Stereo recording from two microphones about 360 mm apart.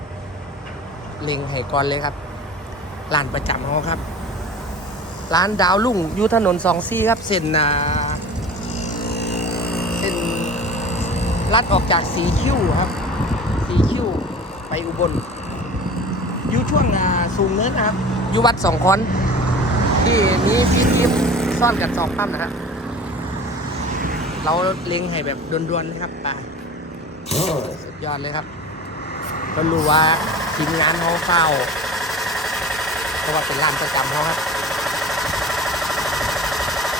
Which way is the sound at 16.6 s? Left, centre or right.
Left.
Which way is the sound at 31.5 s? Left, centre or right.
Centre.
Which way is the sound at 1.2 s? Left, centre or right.
Centre.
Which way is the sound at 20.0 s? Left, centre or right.
Centre.